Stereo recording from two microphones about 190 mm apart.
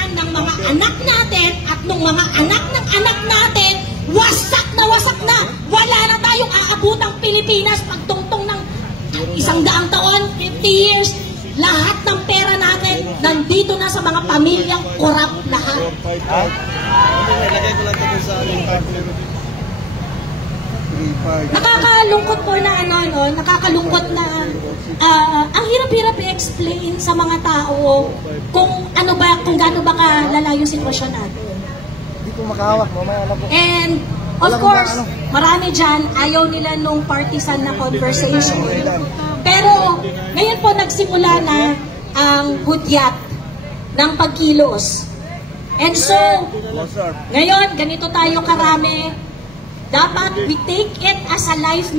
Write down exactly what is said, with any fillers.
ng mga anak natin at ng mga anak ng anak natin, wasak na wasak na. Wala na tayong aabutang Pilipinas pagtungtong ng isang daang taon, fifty years. Lahat ng pera natin nandito na sa mga pamilyang korap lahat. Nakakalungkot po na ano, no? Nakakalungkot na uh, ang hirap-hirap i-explain sa mga tao kung ano ba, kung gaano ba kalala yung sitwasyon natin. Hindi ko makahawak, mamaya lang po. And of course, marami dyan ayaw nila nung partisan na conversation. Pero ngayon po nagsimula na ang hudyat ng pagkilos. And so, ngayon ganito tayo karami. Dapat we take it as a life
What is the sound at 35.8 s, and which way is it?
A woman's voice, 20° left (ahead or behind).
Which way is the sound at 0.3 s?
25° left (ahead or behind).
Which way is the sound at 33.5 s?
25° left (ahead or behind).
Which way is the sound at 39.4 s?
20° left (ahead or behind).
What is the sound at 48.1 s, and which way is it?
A woman's voice, 25° left (ahead or behind).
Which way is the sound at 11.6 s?
20° left (ahead or behind).